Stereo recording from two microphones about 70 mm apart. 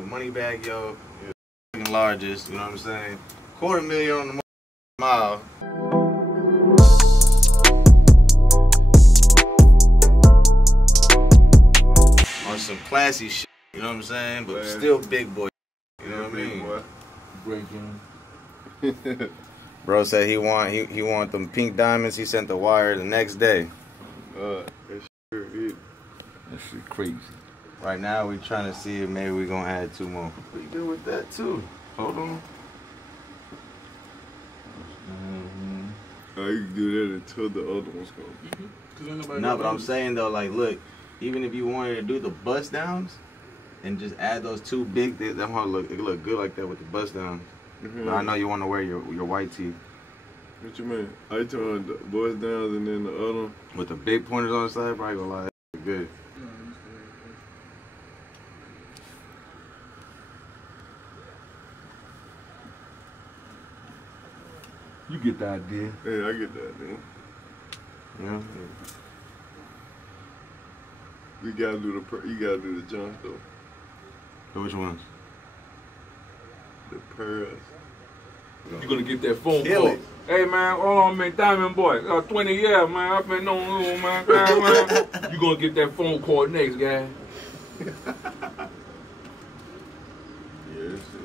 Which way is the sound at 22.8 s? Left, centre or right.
Left.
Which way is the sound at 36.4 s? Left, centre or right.
Centre.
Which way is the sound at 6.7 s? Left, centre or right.
Centre.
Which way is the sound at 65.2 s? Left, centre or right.
Right.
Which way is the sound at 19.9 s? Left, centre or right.
Left.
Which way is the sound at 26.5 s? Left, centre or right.
Right.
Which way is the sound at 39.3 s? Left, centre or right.
Centre.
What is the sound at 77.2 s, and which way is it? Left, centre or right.
A man's voice, centre.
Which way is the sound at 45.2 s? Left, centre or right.
Centre.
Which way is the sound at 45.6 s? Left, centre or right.
Left.